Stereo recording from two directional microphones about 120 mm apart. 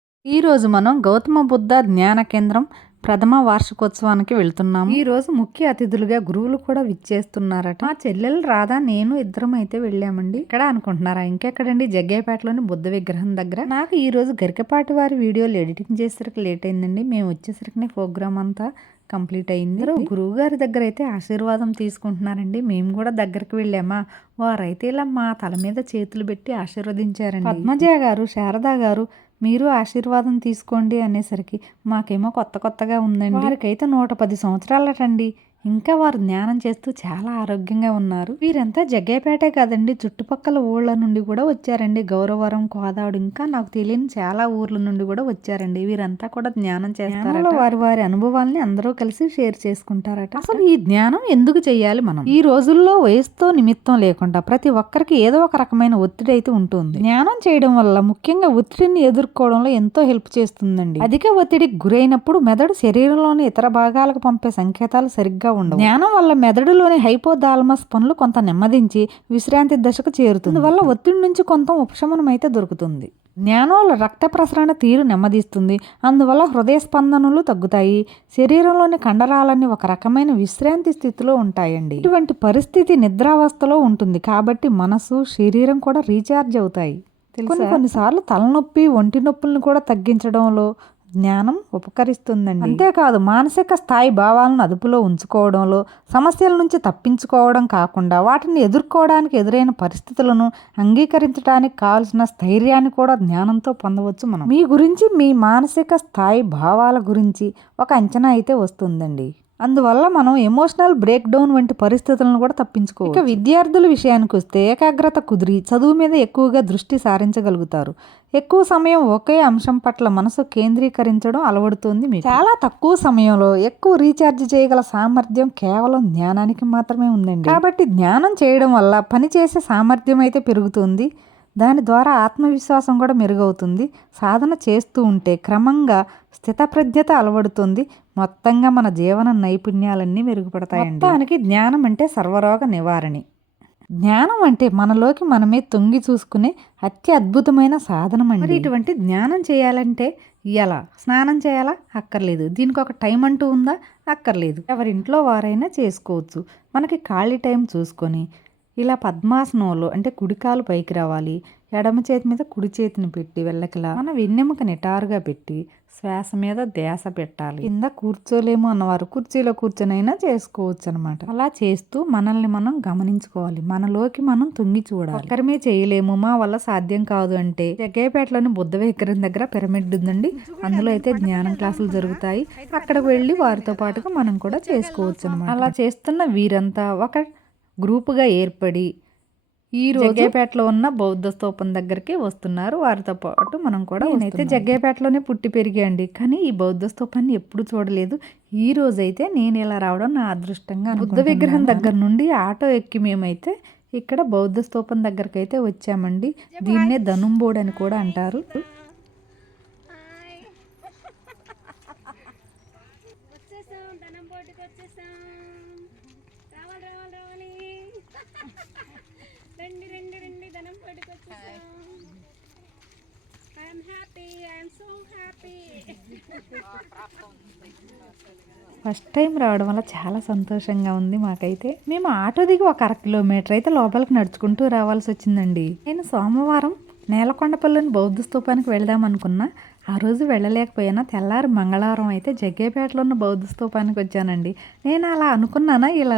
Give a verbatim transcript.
ఈరోజు మనం గౌతమ బుద్ధ జ్ఞాన కేంద్రం ప్రథమ వార్షికోత్సవానికి వెళ్తున్నాము. ఈరోజు ముఖ్య అతిథులుగా గురువులు కూడా విచ్చేస్తున్నారట. మా చెల్లెలు రాధా నేను ఇద్దరం అయితే వెళ్ళామండి. ఇక్కడ అనుకుంటున్నారా, ఇంకెక్కడండి, జగ్గయ్యపేటలోని బుద్ధ విగ్రహం దగ్గర. నాకు ఈరోజు గరికపాటి వారి వీడియోలు ఎడిటింగ్ చేసేసరికి లేట్ అయిందండి. మేము వచ్చేసరికి ప్రోగ్రామ్ అంతా కంప్లీట్ అయింది. గురువు గారి దగ్గర అయితే ఆశీర్వాదం తీసుకుంటున్నారండి. మేము కూడా దగ్గరికి వెళ్ళామా, వారైతే ఇలా మా తల మీద చేతులు పెట్టి ఆశీర్వదించారండి. పద్మజ గారు, శారదా గారు మీరు ఆశీర్వాదం తీసుకోండి అనేసరికి మాకేమో కొత్త కొత్తగా ఉందండి. వారికైతే నూట పది సంవత్సరాలటండి. ఇంకా వారు జ్ఞానం చేస్తూ చాలా ఆరోగ్యంగా ఉన్నారు. వీరంతా జగ్గయ్యపేటే కాదండి, చుట్టుపక్కల ఊళ్ళ నుండి కూడా వచ్చారండి. గౌరవరం, కోదాడు, ఇంకా నాకు తెలియని చాలా ఊర్ల నుండి కూడా వచ్చారండి. వీరంతా కూడా జ్ఞానం చేస్తారు. వారి వారి అనుభవాల్ని అందరూ కలిసి షేర్ చేసుకుంటారట. అసలు ఈ జ్ఞానం ఎందుకు చెయ్యాలి మనం? ఈ రోజుల్లో వయసుతో నిమిత్తం లేకుండా ప్రతి ఒక్కరికి ఏదో ఒక రకమైన ఒత్తిడి అయితే ఉంటుంది. జ్ఞానం చేయడం వల్ల ముఖ్యంగా ఒత్తిడిని ఎదుర్కోవడంలో ఎంతో హెల్ప్ చేస్తుందండి. అధిక ఒత్తిడికి గురైనప్పుడు మెదడు శరీరంలోని ఇతర భాగాలకు పంపే సంకేతాలు సరిగ్గా ఉండవు. జ్ఞానం వల్ల మెదడులోని హైపోథాలమస్ పనులు కొంత నెమ్మదించి విశ్రాంతి దశకు చేరుతుంది. వల్ల ఒత్తిడి నుంచి కొంత ఉపశమనం అయితే దొరుకుతుంది. జ్ఞానం వల్ల రక్త ప్రసరణ తీరు నెమ్మదిస్తుంది. అందువల్ల హృదయ స్పందనలు తగ్గుతాయి. శరీరంలోని కండరాలన్నీ ఒక రకమైన విశ్రాంతి స్థితిలో ఉంటాయండి. ఇటువంటి పరిస్థితి నిద్రావస్థలో ఉంటుంది కాబట్టి మనసు, శరీరం కూడా రీఛార్జ్ అవుతాయి. కొన్ని కొన్నిసార్లు తలనొప్పి, ఒంటి నొప్పులను కూడా తగ్గించడంలో జ్ఞానం ఉపకరిస్తుందండి. అంతేకాదు మానసిక స్థాయి భావాలను అదుపులో ఉంచుకోవడంలో, సమస్యల నుంచి తప్పించుకోవడం కాకుండా వాటిని ఎదుర్కోవడానికి ఎదురైన పరిస్థితులను అంగీకరించడానికి కావాల్సిన స్థైర్యాన్ని కూడా జ్ఞానంతో పొందవచ్చు మనం. మీ గురించి, మీ మానసిక స్థాయి భావాల గురించి ఒక అంచనా అయితే వస్తుందండి. అందువల్ల మనం ఎమోషనల్ బ్రేక్ డౌన్ వంటి పరిస్థితులను కూడా తప్పించుకోవచ్చు. ఇక విద్యార్థుల విషయానికి వస్తే ఏకాగ్రత కుదిరి చదువు మీద ఎక్కువగా దృష్టి సారించగలుగుతారు. ఎక్కువ సమయం ఒకే అంశం పట్ల మనసు కేంద్రీకరించడం అలవడుతుంది మీకు. చాలా తక్కువ సమయంలో ఎక్కువ రీఛార్జ్ చేయగల సామర్థ్యం కేవలం జ్ఞానానికి మాత్రమే ఉందండి. కాబట్టి జ్ఞానం చేయడం వల్ల పనిచేసే సామర్థ్యం అయితే పెరుగుతుంది. దాని ద్వారా ఆత్మవిశ్వాసం కూడా మెరుగవుతుంది. సాధన చేస్తూ ఉంటే క్రమంగా స్థితప్రజ్ఞత అలవడుతుంది. మొత్తంగా మన జీవన నైపుణ్యాలన్నీ మెరుగుపడతాయండి. మొత్తానికి జ్ఞానం అంటే సర్వరోగ నివారణి. జ్ఞానం అంటే మనలోకి మనమే తొంగి చూసుకునే అతి అద్భుతమైన సాధనం అండి. మరి ఇటువంటి జ్ఞానం చేయాలంటే ఎలా? స్నానం చేయాలా? అక్కర్లేదు. దీనికి ఒక టైం అంటూ ఉందా? అక్కర్లేదు. ఎవరింట్లో వారైనా చేసుకోవచ్చు. మనకి ఖాళీ టైం చూసుకొని ఇలా పద్మాసనంలో, అంటే కుడికాలు పైకి రావాలి, ఎడమ చేతి మీద కుడి చేతిని పెట్టి వెళ్ళకిలా మన వెన్నెముక నిటారుగా పెట్టి శ్వాస మీద ధ్యాస పెట్టాలి. కింద కూర్చోలేము అన్నవారు కుర్చీలో కూర్చొనైనా చేసుకోవచ్చు అనమాట. అలా చేస్తూ మనల్ని మనం గమనించుకోవాలి. మనలోకి మనం తొంగి చూడాలి. ఒక్కరిమే చేయలేము, మా వల్ల సాధ్యం కాదు అంటే జగ్గయ్యపేటలోని బుద్ధ విగ్రహం దగ్గర పిరమిడ్ ఉందండి. అందులో అయితే జ్ఞానం క్లాసులు జరుగుతాయి. అక్కడికి వెళ్ళి వారితో పాటుగా మనం కూడా చేసుకోవచ్చు అనమాట. అలా చేస్తున్న వీరంతా ఒక గ్రూపుగా ఏర్పడి ఈ జగ్గయ్యపేటలో ఉన్న బౌద్ధ స్తూపం దగ్గరికి వస్తున్నారు. వారితో పాటు మనం కూడా. నేనైతే జగ్గయ్యపేటలోనే పుట్టి పెరిగాండి, కానీ ఈ బౌద్ధ స్తూపాన్ని ఎప్పుడు చూడలేదు. ఈ రోజైతే నేను ఇలా రావడం నా అదృష్టంగా. బుద్ధ విగ్రహం దగ్గర నుండి ఆటో ఎక్కి మేమైతే ఇక్కడ బౌద్ధ స్తూపం దగ్గరికి అయితే వచ్చామండి. దీన్నే ధనుంబోడు అని కూడా అంటారు. రండి రండి రండి ధనం పట్టుకొచ్చేసాం. I am happy, I am so happy. First time రావడం వల్ల చాలా సంతోషంగా ఉంది మాకైతే. మేము ఆటో దిగి ఒక అర కిలోమీటర్ అయితే లోపలికి నడుచుకుంటూ రావాల్సి వచ్చిందండి. నేను సోమవారం నేలకొండపల్లిని బౌద్ధ స్తూపానికి వెళ్దాం అనుకున్నా. ఆ రోజు వెళ్ళలేకపోయినా తెల్లారి మంగళవారం అయితే జగ్గయ్యపేటలో ఉన్న బౌద్ధ స్తూపానికి వచ్చానండి. నేను అలా అనుకున్నానా ఇలా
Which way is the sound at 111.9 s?
40° right (ahead or behind).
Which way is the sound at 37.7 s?
30° right (ahead or behind).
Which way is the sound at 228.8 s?
35° right (ahead or behind).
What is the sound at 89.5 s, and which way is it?
Speech, 50° right (ahead or behind).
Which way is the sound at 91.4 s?
25° right (ahead or behind).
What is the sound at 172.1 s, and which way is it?
A woman's voice, 30° right (ahead or behind).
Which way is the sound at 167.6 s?
35° right (ahead or behind).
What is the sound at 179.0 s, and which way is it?
A woman's voice, 30° right (ahead or behind).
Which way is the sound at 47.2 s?
30° right (ahead or behind).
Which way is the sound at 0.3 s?
40° right (ahead or behind).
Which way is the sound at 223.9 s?
90° right.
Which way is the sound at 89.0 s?
40° right (ahead or behind).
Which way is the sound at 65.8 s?
60° right (ahead or behind).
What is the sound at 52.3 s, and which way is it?
Speech, 50° right (ahead or behind).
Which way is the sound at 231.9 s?
25° right (ahead or behind).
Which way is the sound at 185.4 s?
30° right (ahead or behind).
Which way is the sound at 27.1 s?
35° right (ahead or behind).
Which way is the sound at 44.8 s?
20° right (ahead or behind).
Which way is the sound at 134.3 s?
35° right (ahead or behind).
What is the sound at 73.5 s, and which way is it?
A woman's voice, 55° right (ahead or behind).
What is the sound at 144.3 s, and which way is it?
Speech, 35° right (ahead or behind).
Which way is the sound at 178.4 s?
20° right (ahead or behind).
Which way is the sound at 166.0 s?
15° right (ahead or behind).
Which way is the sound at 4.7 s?
35° right (ahead or behind).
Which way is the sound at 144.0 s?
50° right (ahead or behind).